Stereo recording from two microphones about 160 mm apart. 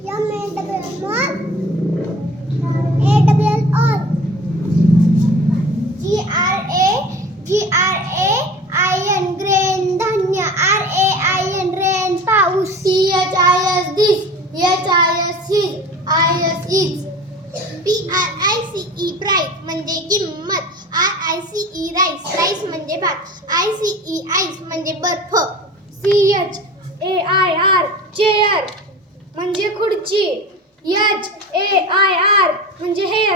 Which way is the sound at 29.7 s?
30° right (ahead or behind).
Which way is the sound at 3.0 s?
10° right (ahead or behind).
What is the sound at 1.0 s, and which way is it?
Babbling, 15° right (ahead or behind).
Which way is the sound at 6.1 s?
20° right (ahead or behind).